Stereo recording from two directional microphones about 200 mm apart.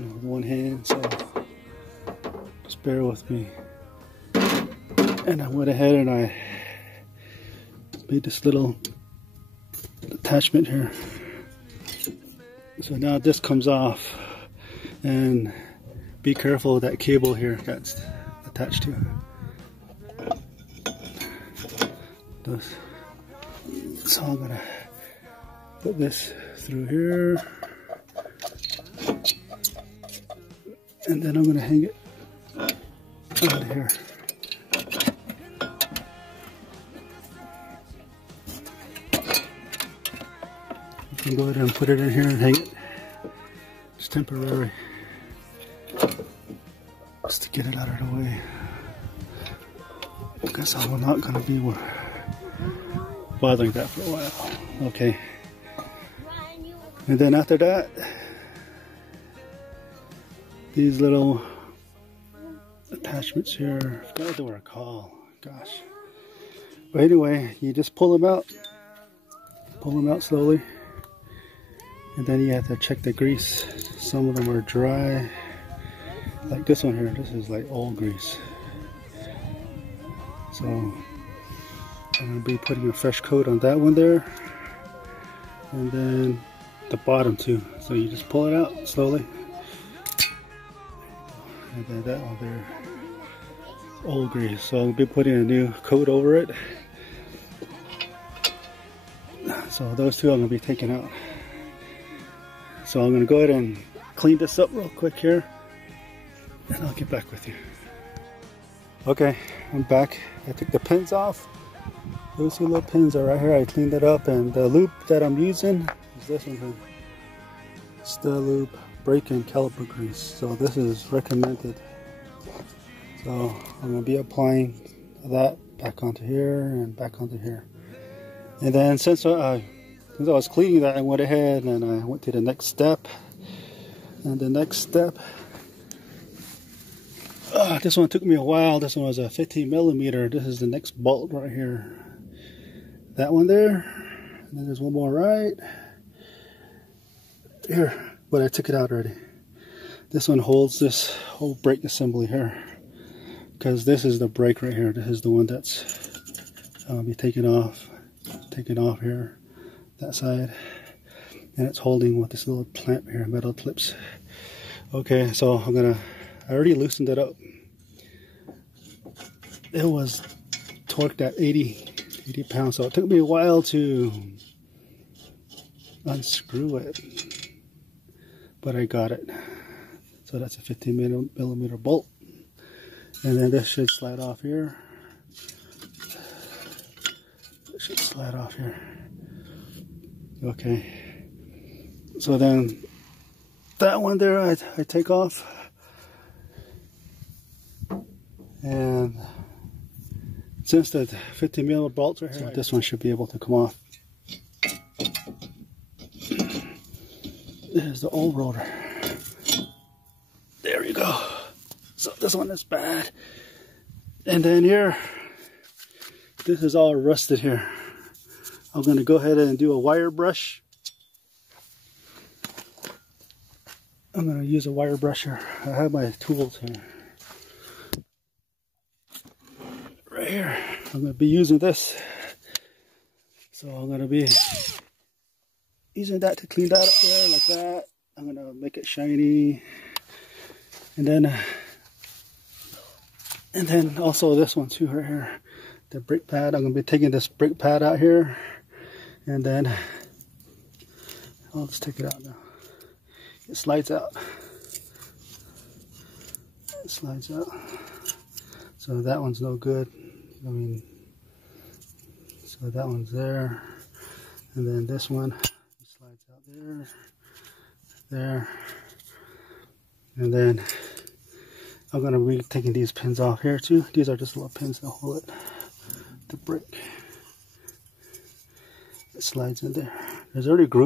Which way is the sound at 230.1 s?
Centre (ahead or behind).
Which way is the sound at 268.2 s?
35° left (ahead or behind).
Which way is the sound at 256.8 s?
5° left (ahead or behind).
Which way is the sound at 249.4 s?
35° left (ahead or behind).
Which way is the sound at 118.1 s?
Centre (ahead or behind).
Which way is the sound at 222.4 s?
10° right (ahead or behind).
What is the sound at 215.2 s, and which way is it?
Dog, 5° left (ahead or behind).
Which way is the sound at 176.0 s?
5° left (ahead or behind).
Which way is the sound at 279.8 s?
5° left (ahead or behind).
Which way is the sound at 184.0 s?
10° left (ahead or behind).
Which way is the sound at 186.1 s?
10° left (ahead or behind).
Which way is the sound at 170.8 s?
5° left (ahead or behind).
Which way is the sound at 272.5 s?
5° left (ahead or behind).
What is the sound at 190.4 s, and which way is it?
Speech, 5° left (ahead or behind).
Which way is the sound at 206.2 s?
Centre (ahead or behind).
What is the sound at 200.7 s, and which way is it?
Speech, 5° left (ahead or behind).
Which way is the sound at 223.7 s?
5° left (ahead or behind).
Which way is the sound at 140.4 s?
5° left (ahead or behind).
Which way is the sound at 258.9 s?
10° left (ahead or behind).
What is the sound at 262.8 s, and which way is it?
Speech, 10° left (ahead or behind).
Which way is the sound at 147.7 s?
Centre (ahead or behind).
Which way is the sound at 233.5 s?
10° left (ahead or behind).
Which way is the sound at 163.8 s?
5° left (ahead or behind).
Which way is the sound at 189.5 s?
10° left (ahead or behind).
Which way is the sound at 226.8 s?
Centre (ahead or behind).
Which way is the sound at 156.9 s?
5° left (ahead or behind).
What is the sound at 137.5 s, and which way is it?
Speech, centre (ahead or behind).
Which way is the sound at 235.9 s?
15° left (ahead or behind).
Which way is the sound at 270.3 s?
35° left (ahead or behind).